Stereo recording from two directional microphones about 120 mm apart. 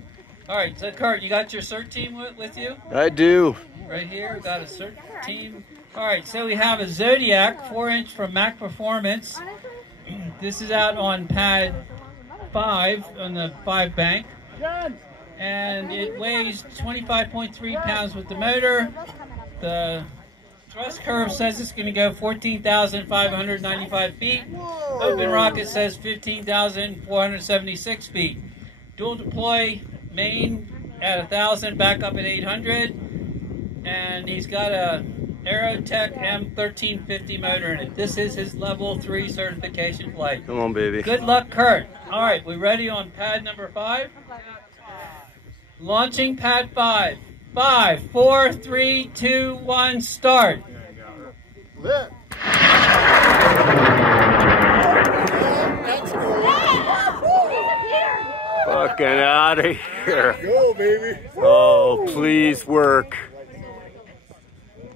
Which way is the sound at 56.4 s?
60° left (ahead or behind).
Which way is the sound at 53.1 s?
20° left (ahead or behind).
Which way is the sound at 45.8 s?
15° right (ahead or behind).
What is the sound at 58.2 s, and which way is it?
Run, 50° right (ahead or behind).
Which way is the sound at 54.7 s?
40° left (ahead or behind).